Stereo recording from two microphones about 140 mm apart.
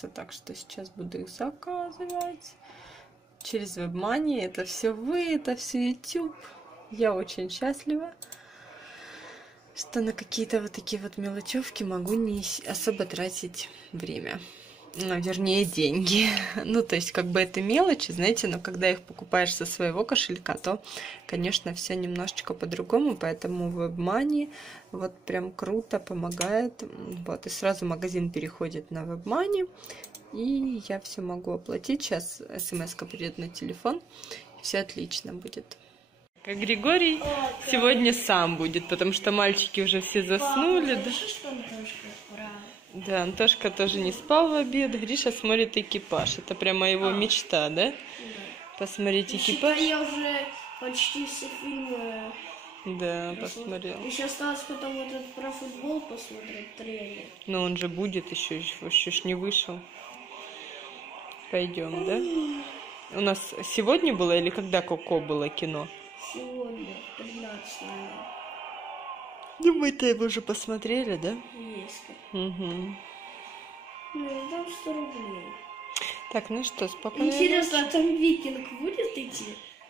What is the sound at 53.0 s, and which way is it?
Speech, 15° left (ahead or behind).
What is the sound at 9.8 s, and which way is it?
Speech, 5° right (ahead or behind).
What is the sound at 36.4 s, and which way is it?
Speech, 10° left (ahead or behind).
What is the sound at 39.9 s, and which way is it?
Speech, 10° left (ahead or behind).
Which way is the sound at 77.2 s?
20° left (ahead or behind).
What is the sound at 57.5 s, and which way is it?
Speech, 15° left (ahead or behind).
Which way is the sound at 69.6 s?
20° left (ahead or behind).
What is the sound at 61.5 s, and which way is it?
A man's voice, 15° left (ahead or behind).